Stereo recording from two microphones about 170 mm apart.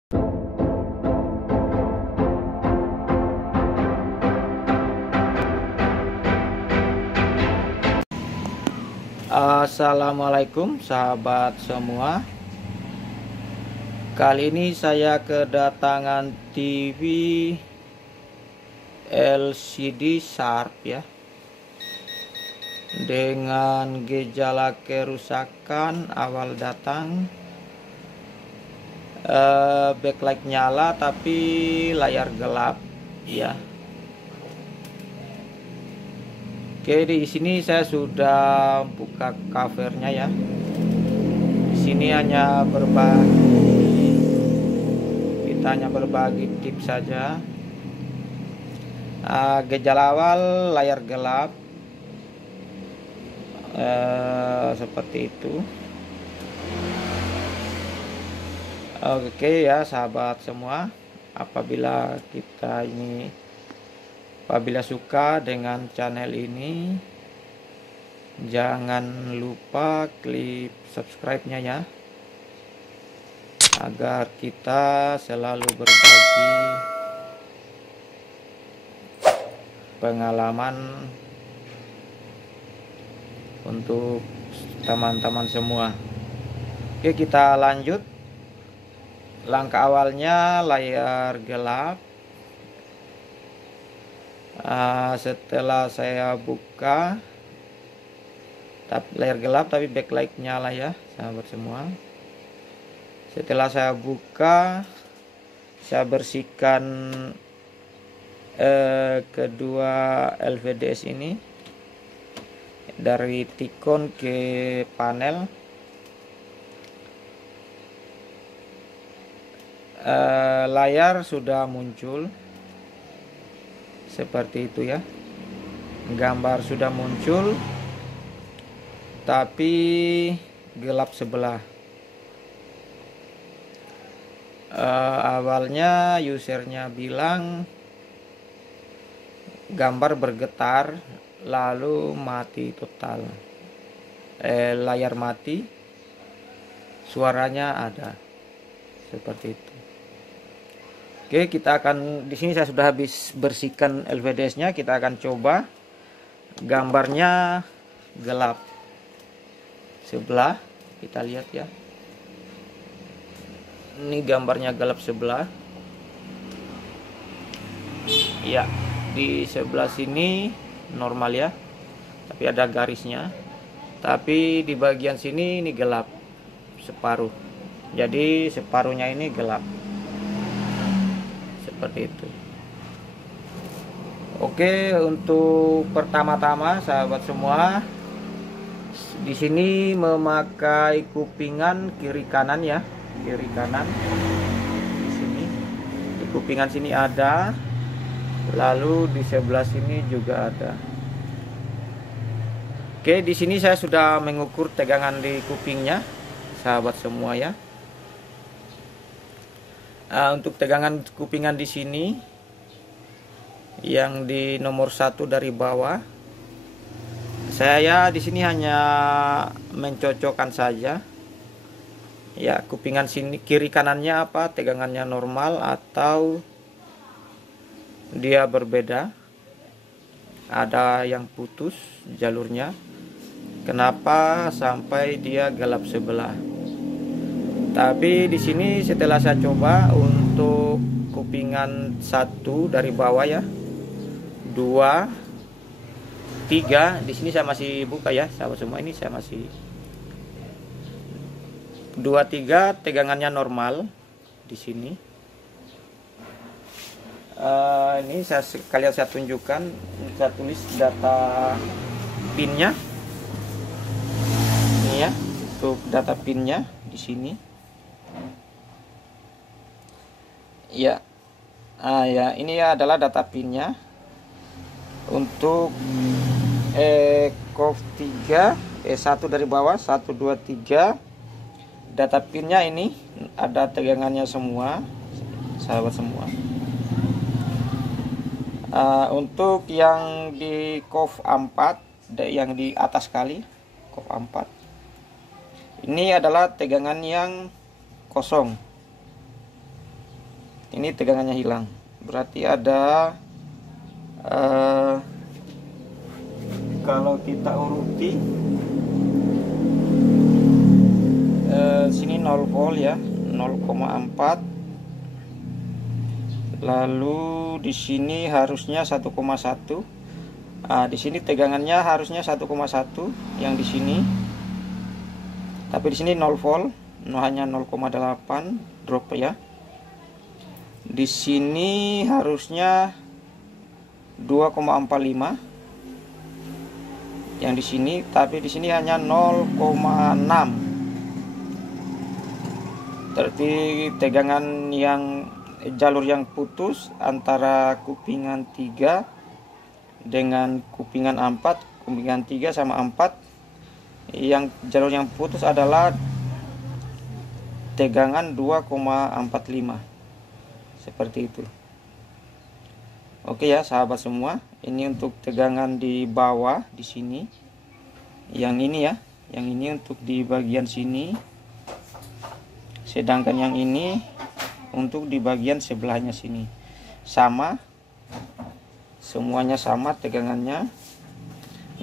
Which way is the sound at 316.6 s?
5° right (ahead or behind).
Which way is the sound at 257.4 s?
20° right (ahead or behind).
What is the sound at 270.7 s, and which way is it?
Speech, centre (ahead or behind).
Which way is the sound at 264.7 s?
Centre (ahead or behind).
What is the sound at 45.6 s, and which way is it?
Speech, 5° left (ahead or behind).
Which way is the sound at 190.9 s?
5° right (ahead or behind).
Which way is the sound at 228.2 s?
5° right (ahead or behind).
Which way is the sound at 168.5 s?
5° left (ahead or behind).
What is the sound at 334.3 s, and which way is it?
Speech, 5° right (ahead or behind).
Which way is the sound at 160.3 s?
Centre (ahead or behind).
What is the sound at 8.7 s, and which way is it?
Speech, centre (ahead or behind).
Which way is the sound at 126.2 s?
5° left (ahead or behind).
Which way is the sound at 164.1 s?
Centre (ahead or behind).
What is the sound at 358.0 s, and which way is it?
Speech, 5° right (ahead or behind).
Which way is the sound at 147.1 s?
Centre (ahead or behind).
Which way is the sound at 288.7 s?
Centre (ahead or behind).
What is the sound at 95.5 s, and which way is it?
Speech, centre (ahead or behind).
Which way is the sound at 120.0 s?
5° left (ahead or behind).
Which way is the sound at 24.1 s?
Centre (ahead or behind).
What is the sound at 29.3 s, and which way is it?
Speech, 5° left (ahead or behind).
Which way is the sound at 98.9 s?
5° left (ahead or behind).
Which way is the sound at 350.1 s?
5° right (ahead or behind).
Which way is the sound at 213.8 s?
10° right (ahead or behind).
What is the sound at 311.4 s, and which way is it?
Vehicle, 5° right (ahead or behind).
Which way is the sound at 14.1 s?
Centre (ahead or behind).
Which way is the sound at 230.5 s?
5° right (ahead or behind).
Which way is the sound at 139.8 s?
Centre (ahead or behind).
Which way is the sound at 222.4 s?
10° right (ahead or behind).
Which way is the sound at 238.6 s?
10° right (ahead or behind).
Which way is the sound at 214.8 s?
10° right (ahead or behind).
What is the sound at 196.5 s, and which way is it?
Speech, centre (ahead or behind).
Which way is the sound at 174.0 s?
Centre (ahead or behind).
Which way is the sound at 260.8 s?
15° right (ahead or behind).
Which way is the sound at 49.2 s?
5° left (ahead or behind).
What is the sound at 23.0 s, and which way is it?
Speech, 5° left (ahead or behind).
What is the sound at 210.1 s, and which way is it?
Speech, 10° right (ahead or behind).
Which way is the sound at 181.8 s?
Centre (ahead or behind).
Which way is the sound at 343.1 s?
5° right (ahead or behind).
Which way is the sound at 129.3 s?
Centre (ahead or behind).